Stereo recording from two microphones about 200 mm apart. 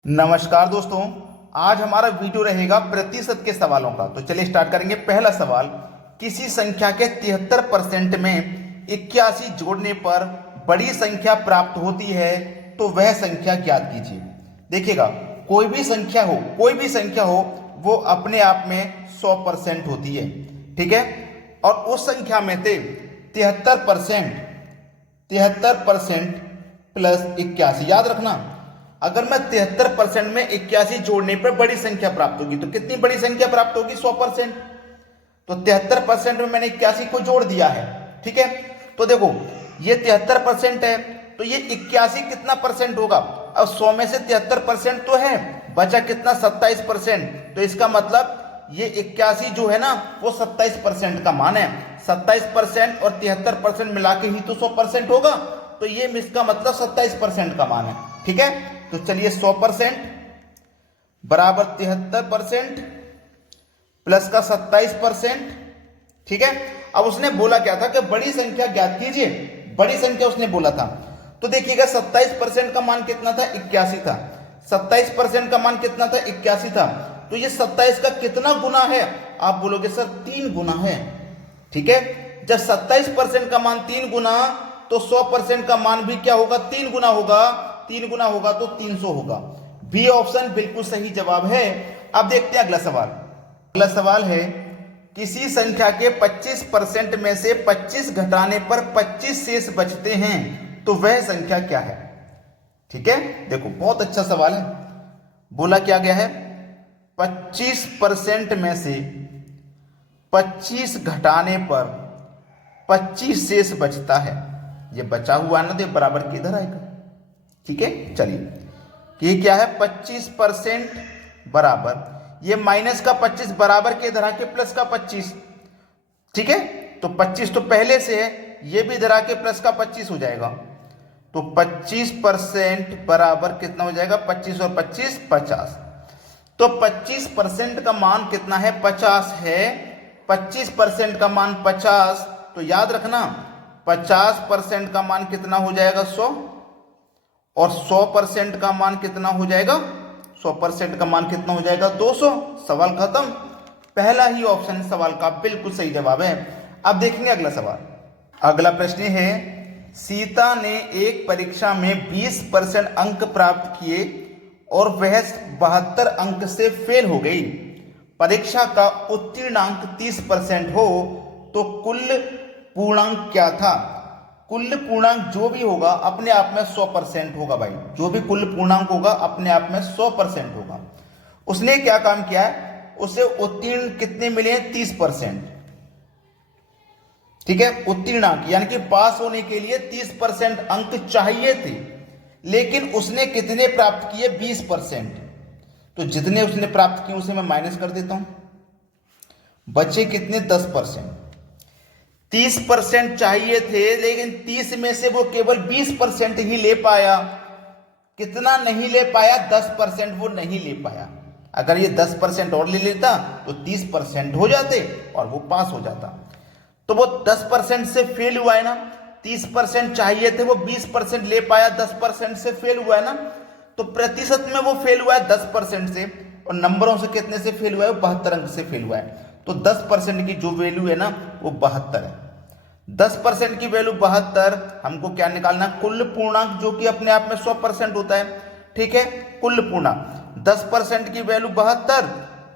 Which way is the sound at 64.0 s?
15° right (ahead or behind).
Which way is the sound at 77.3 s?
15° right (ahead or behind).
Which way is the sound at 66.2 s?
15° right (ahead or behind).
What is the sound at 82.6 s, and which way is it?
Speech, 10° right (ahead or behind).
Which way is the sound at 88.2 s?
15° right (ahead or behind).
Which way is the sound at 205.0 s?
20° right (ahead or behind).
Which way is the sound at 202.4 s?
5° right (ahead or behind).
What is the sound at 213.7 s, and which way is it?
Speech, 20° right (ahead or behind).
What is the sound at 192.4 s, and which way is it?
A man's voice, 20° right (ahead or behind).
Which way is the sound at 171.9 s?
15° right (ahead or behind).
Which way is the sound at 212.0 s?
15° right (ahead or behind).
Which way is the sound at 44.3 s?
10° right (ahead or behind).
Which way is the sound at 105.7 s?
5° right (ahead or behind).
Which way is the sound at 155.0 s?
5° right (ahead or behind).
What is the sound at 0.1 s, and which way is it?
A man's voice, 15° right (ahead or behind).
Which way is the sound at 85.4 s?
15° right (ahead or behind).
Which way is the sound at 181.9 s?
15° right (ahead or behind).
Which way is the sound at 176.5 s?
15° right (ahead or behind).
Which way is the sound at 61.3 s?
15° right (ahead or behind).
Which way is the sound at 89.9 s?
15° right (ahead or behind).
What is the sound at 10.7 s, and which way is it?
A man's voice, 10° right (ahead or behind).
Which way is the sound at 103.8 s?
15° right (ahead or behind).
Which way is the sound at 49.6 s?
10° right (ahead or behind).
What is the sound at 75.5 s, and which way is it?
Speech, 10° right (ahead or behind).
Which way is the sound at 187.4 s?
20° right (ahead or behind).